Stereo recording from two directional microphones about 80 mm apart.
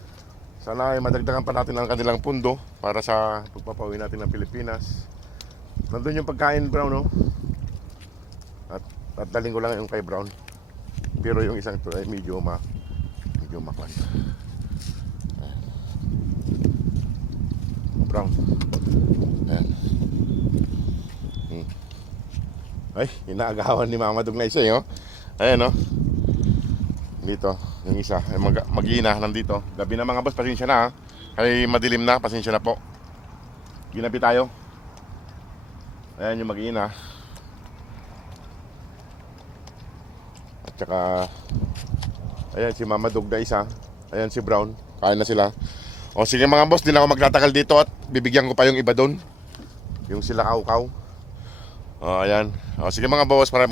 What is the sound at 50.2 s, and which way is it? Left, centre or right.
Speech, right.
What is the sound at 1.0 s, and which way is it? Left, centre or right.
Speech, right.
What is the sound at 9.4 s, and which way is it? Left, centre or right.
Speech, right.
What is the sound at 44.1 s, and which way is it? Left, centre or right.
Speech, right.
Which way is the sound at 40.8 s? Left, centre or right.
Right.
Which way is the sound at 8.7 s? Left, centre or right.
Right.